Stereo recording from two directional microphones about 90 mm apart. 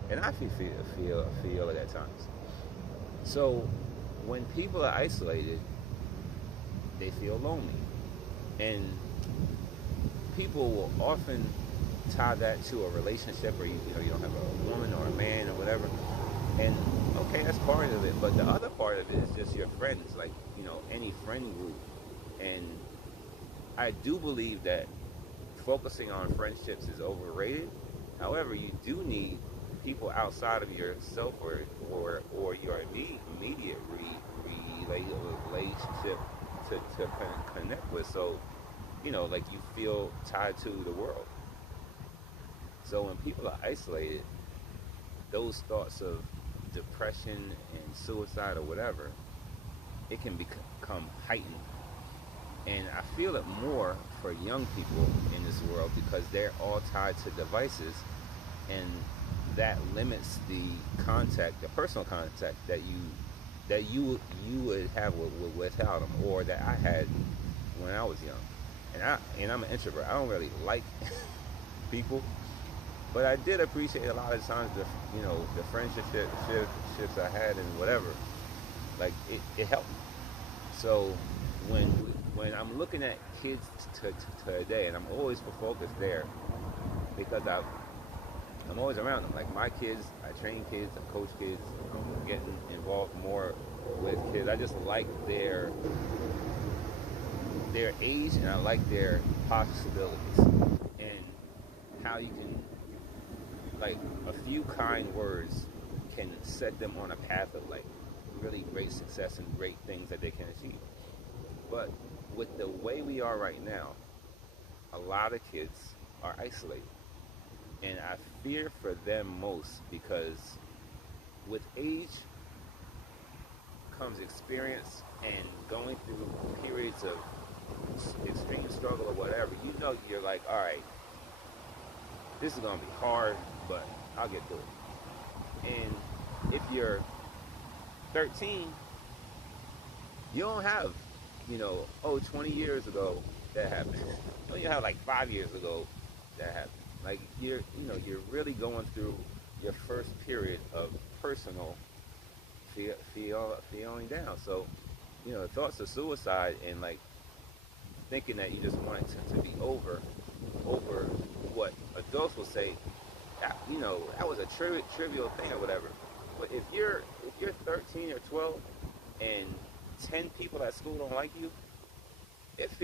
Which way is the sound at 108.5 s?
40° left (ahead or behind).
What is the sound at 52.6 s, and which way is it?
Speech, 40° left (ahead or behind).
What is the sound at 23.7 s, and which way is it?
Speech, 40° left (ahead or behind).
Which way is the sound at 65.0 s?
40° left (ahead or behind).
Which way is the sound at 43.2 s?
40° left (ahead or behind).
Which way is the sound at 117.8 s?
35° left (ahead or behind).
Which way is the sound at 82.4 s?
40° left (ahead or behind).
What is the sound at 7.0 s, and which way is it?
Speech, 40° left (ahead or behind).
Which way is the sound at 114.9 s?
35° left (ahead or behind).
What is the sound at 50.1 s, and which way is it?
Speech, 35° left (ahead or behind).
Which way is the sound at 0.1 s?
35° left (ahead or behind).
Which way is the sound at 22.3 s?
40° left (ahead or behind).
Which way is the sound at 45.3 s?
40° left (ahead or behind).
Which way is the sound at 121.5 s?
40° left (ahead or behind).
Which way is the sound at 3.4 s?
40° left (ahead or behind).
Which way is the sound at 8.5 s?
35° left (ahead or behind).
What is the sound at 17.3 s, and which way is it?
Speech, 40° left (ahead or behind).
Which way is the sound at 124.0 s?
35° left (ahead or behind).